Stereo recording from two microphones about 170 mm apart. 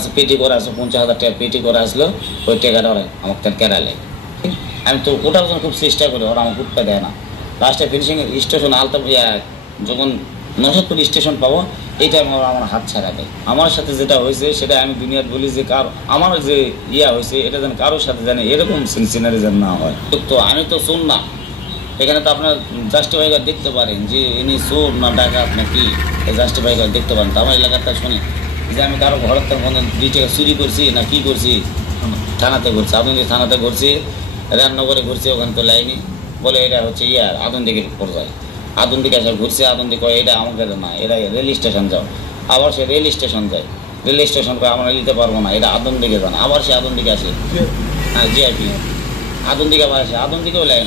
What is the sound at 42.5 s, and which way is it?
A man's voice, 45° left (ahead or behind).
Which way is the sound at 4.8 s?
45° left (ahead or behind).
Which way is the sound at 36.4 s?
45° left (ahead or behind).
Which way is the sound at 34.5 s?
45° left (ahead or behind).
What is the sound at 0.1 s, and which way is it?
A man's voice, 45° left (ahead or behind).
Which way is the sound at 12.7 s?
45° left (ahead or behind).